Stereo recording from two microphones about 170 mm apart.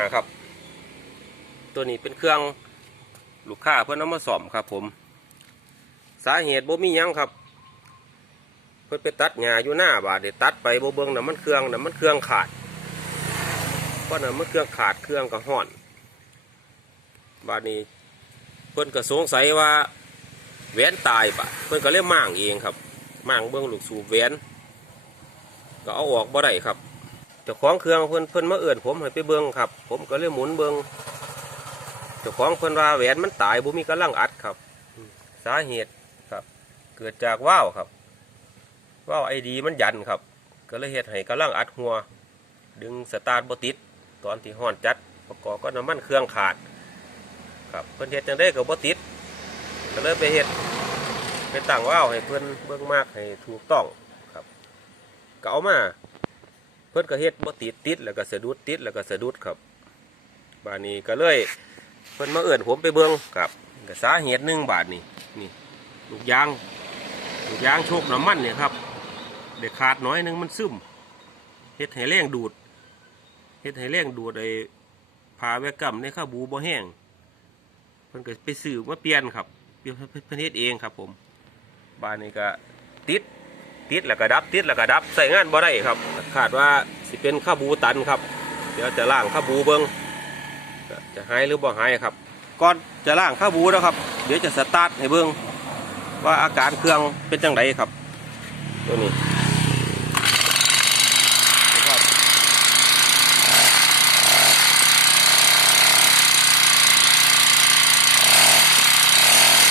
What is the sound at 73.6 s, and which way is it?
Speech, 15° left (ahead or behind).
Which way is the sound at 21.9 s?
15° left (ahead or behind).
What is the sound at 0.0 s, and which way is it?
Speech, 5° left (ahead or behind).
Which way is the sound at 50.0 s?
10° left (ahead or behind).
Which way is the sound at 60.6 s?
10° left (ahead or behind).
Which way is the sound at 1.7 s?
15° left (ahead or behind).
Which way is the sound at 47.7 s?
10° left (ahead or behind).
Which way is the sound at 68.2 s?
10° left (ahead or behind).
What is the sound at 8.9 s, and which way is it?
Speech, 15° left (ahead or behind).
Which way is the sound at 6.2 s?
15° left (ahead or behind).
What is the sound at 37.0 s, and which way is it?
Speech, 10° left (ahead or behind).